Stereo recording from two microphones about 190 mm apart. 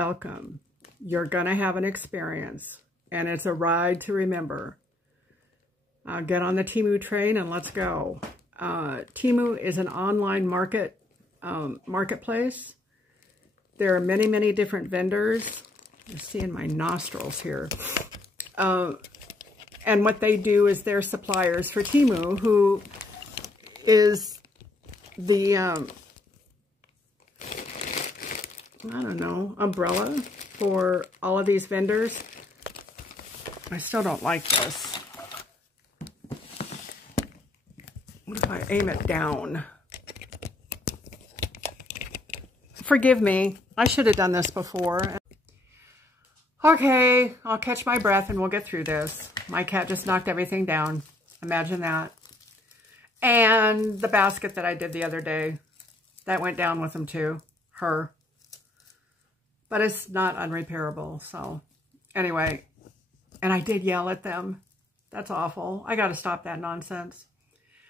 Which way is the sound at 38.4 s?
60° left (ahead or behind).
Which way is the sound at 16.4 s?
5° right (ahead or behind).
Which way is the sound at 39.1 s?
5° left (ahead or behind).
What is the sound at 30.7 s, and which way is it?
Speech, 5° right (ahead or behind).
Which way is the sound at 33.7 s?
10° right (ahead or behind).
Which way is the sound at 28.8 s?
10° right (ahead or behind).